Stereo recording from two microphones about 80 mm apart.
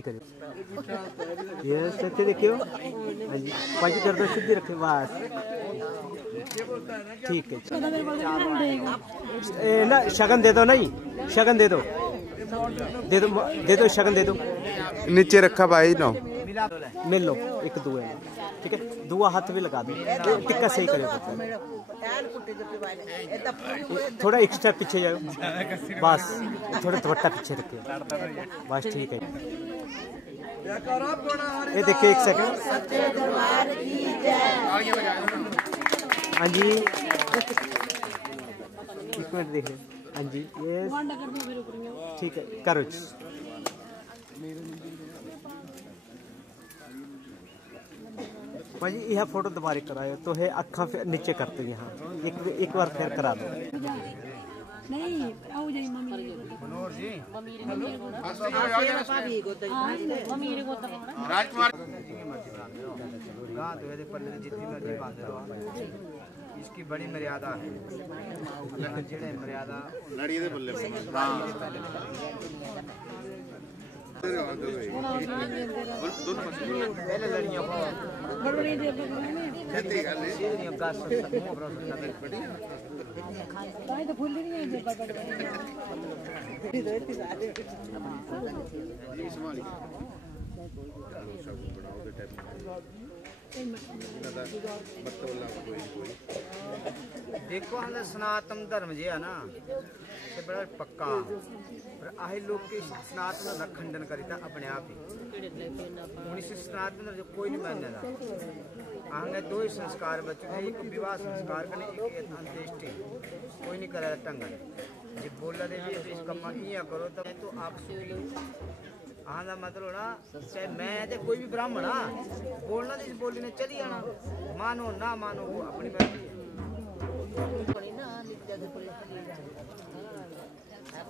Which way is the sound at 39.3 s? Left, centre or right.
Left.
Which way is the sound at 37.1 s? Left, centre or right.
Centre.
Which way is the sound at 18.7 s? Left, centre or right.
Left.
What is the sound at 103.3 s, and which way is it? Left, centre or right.
Speech, left.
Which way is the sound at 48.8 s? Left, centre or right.
Left.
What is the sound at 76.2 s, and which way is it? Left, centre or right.
Speech, centre.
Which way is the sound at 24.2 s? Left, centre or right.
Left.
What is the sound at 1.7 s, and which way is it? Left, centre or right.
Speech, left.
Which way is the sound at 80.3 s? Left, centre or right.
Centre.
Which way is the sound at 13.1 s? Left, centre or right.
Left.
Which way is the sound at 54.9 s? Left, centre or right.
Left.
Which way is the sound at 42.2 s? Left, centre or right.
Left.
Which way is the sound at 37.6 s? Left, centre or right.
Left.